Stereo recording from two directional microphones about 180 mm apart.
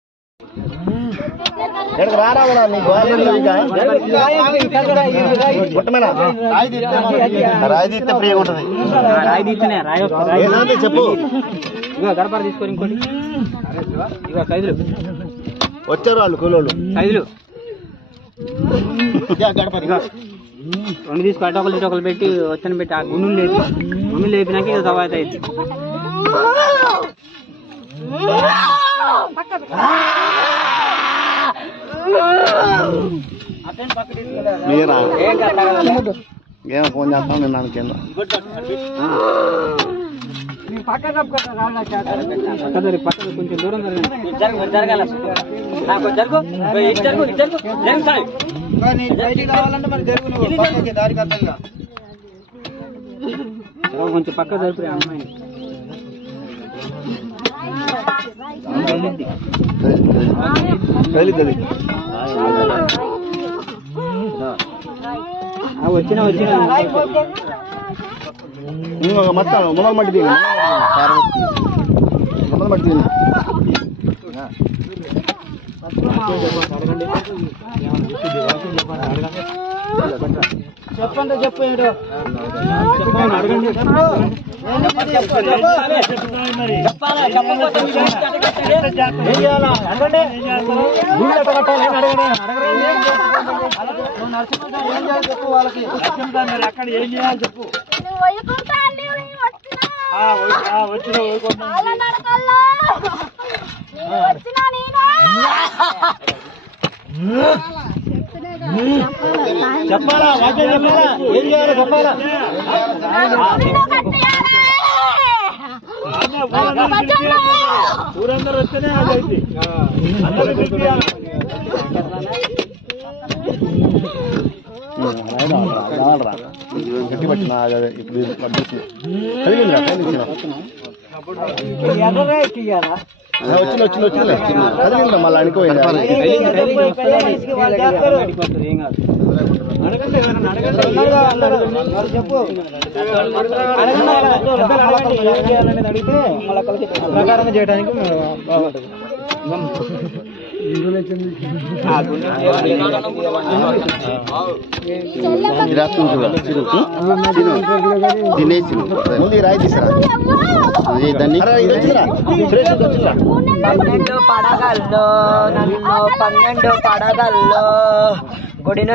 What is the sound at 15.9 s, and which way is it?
A man's voice, 35° left (ahead or behind).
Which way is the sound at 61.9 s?
15° left (ahead or behind).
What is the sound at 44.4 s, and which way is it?
Speech, 30° left (ahead or behind).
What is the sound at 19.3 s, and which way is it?
A man's voice, 35° left (ahead or behind).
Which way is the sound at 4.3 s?
35° left (ahead or behind).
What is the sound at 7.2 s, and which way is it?
A man's voice, 40° left (ahead or behind).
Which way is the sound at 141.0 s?
40° left (ahead or behind).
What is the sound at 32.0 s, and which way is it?
Speech, 10° left (ahead or behind).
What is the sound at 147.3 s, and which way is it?
A man's voice, 60° left (ahead or behind).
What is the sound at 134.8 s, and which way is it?
A man's voice, 90° left.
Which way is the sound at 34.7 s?
40° left (ahead or behind).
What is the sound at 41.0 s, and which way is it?
Speech, 30° left (ahead or behind).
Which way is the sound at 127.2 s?
70° left (ahead or behind).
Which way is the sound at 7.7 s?
20° left (ahead or behind).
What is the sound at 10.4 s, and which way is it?
A man's voice, 35° left (ahead or behind).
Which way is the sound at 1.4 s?
40° left (ahead or behind).